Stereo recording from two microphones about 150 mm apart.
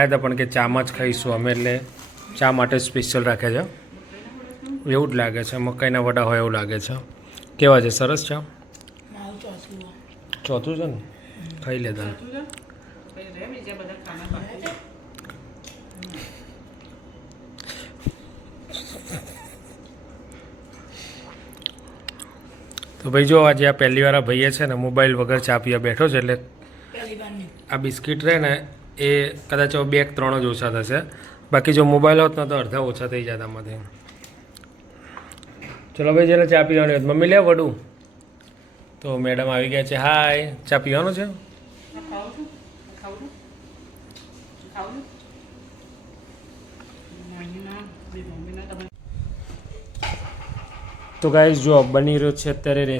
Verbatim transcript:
પણ કે ચામાં જ ખાઈશું અમે, એટલે ચા માટે સ્પેશિયલ રાખે છે એવું જ લાગે છે. મકાઈના વડા હોય એવું લાગે છે. કેવા છે? સરસ છે. ચોથું છે ને, ખાઈ લેતા. તો ભાઈ જો આજે આ પહેલી વાર આ ભાઈએ છે ને મોબાઈલ વગર ચા પીવા બેઠો છે, એટલે આ બિસ્કિટ રહે ને એ કદાચ બે ત્રણ જ ઓછા થશે. બાકી જો મોબાઈલ હોત ને તો અડધા ઓછા થઈ જતા આમાંથી. ચલો ભાઈ જ્યારે ચા પીવાની હોય મમ્મી લે વડું. તો મેડમ આવી ગયા છે. હાય, ચા પીવાનું છે? તો ગાઈસ જો બની રહ્યો છે અત્યારે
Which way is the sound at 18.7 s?
40° left (ahead or behind).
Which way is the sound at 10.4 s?
50° left (ahead or behind).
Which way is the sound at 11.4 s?
40° left (ahead or behind).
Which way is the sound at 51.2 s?
25° left (ahead or behind).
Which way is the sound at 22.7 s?
30° left (ahead or behind).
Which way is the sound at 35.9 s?
20° right (ahead or behind).